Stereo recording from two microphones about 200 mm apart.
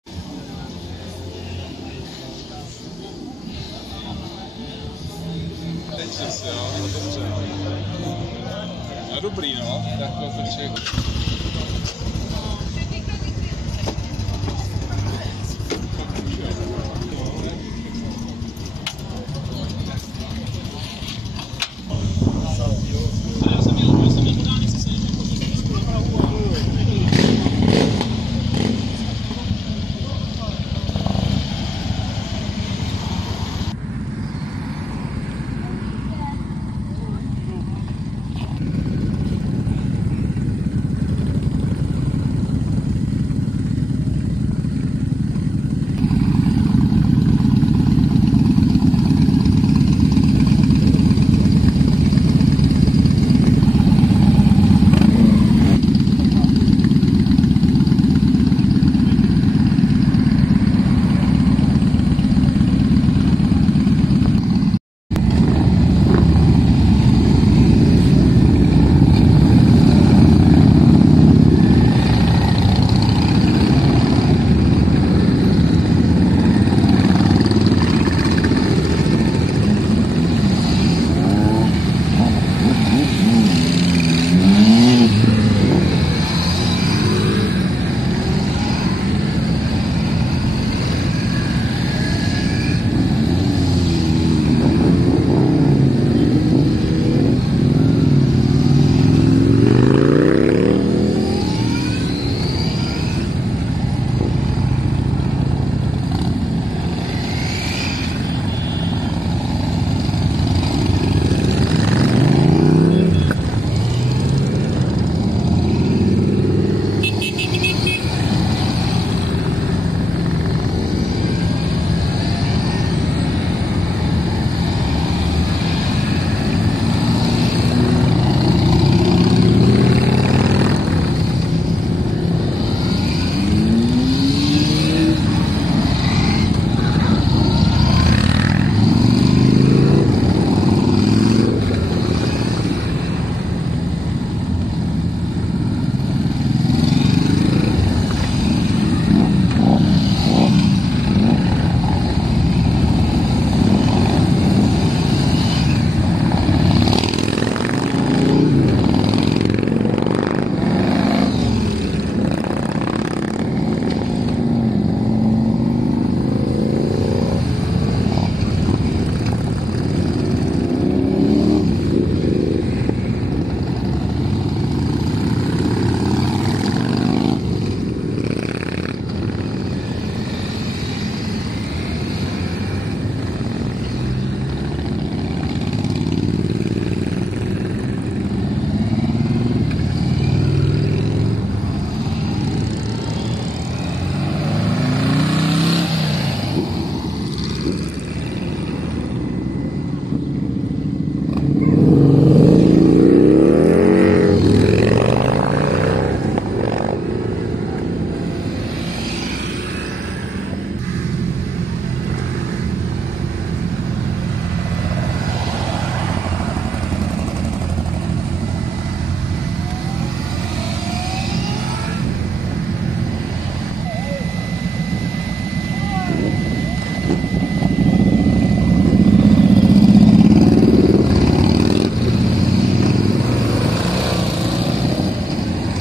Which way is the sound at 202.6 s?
45° right (ahead or behind).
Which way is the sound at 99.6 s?
60° right (ahead or behind).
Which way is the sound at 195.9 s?
20° right (ahead or behind).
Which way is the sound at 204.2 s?
45° right (ahead or behind).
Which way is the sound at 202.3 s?
20° right (ahead or behind).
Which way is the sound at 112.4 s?
40° right (ahead or behind).